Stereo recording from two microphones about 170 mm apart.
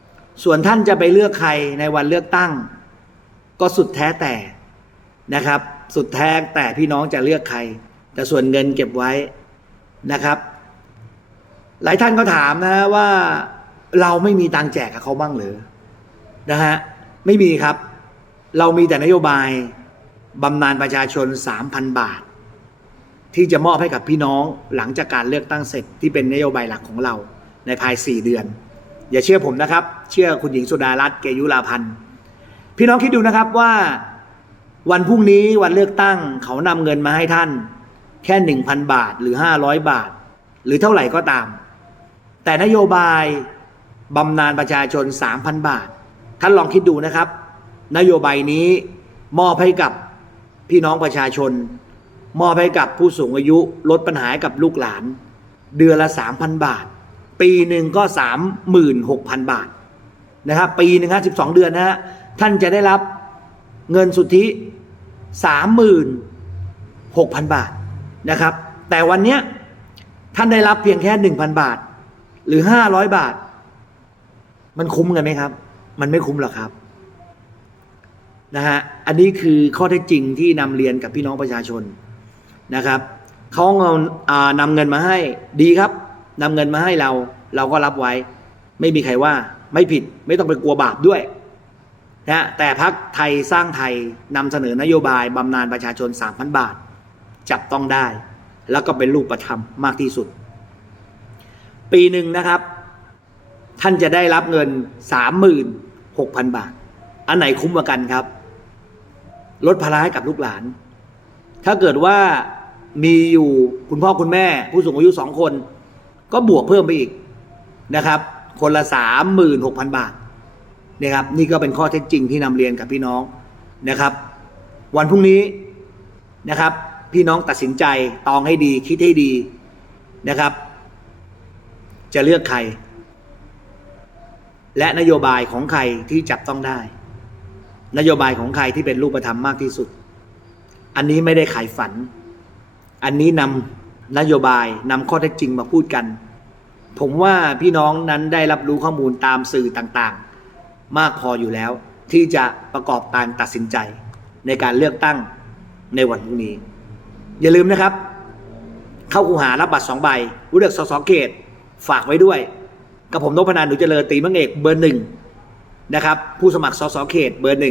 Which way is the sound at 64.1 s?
5° right (ahead or behind).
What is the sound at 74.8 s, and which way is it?
A man's voice, 5° right (ahead or behind).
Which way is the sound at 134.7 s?
5° right (ahead or behind).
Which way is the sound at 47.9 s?
5° right (ahead or behind).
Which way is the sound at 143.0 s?
5° right (ahead or behind).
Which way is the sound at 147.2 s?
5° right (ahead or behind).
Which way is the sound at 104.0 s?
5° right (ahead or behind).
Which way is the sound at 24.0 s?
5° right (ahead or behind).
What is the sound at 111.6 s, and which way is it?
A man's voice, 5° right (ahead or behind).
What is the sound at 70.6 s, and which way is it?
A man's voice, 5° right (ahead or behind).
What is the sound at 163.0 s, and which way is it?
A man's voice, 5° right (ahead or behind).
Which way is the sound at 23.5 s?
5° right (ahead or behind).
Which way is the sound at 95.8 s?
5° right (ahead or behind).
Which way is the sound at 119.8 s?
10° right (ahead or behind).